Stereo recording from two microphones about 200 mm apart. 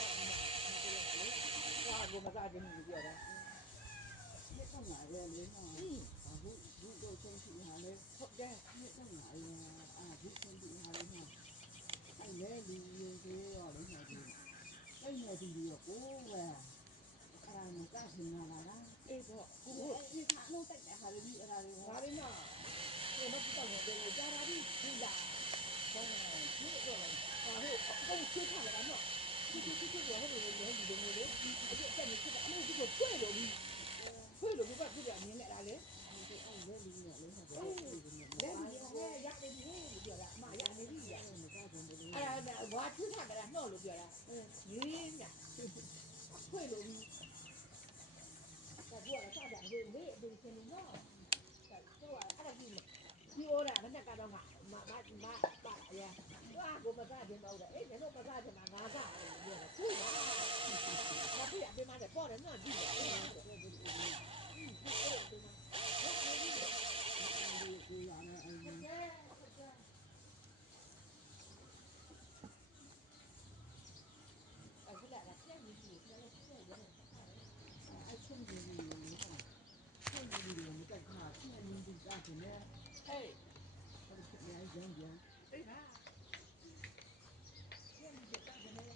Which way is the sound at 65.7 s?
25° right (ahead or behind).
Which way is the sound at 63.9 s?
30° right (ahead or behind).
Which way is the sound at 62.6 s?
25° right (ahead or behind).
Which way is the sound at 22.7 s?
25° right (ahead or behind).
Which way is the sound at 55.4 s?
40° left (ahead or behind).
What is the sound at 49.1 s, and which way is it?
Bird, 45° left (ahead or behind).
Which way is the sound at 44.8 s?
30° right (ahead or behind).